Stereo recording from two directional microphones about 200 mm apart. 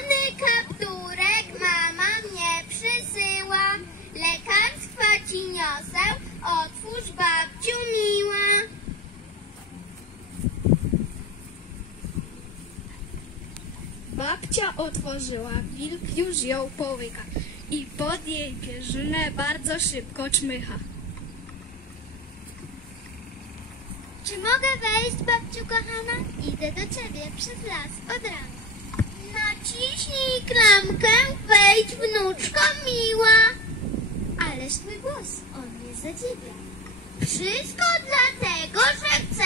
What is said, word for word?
Kapturek mama mnie przysyła, lekarstwa ci niosę, otwórz babciu miła. Babcia otworzyła, wilk już ją połyka i pod jej pierzynę bardzo szybko czmycha. Czy mogę wejść, babciu kochana? Idę do ciebie przez las od rana. Naciśnij klamkę, wejdź wnuczko miła. Ależ twój głos, on mnie zadziwia. Wszystko dlatego, że chcę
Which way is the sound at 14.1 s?
30° left (ahead or behind).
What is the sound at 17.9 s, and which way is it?
A woman's voice, 15° left (ahead or behind).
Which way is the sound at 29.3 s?
5° left (ahead or behind).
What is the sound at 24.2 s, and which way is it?
Speech, 15° left (ahead or behind).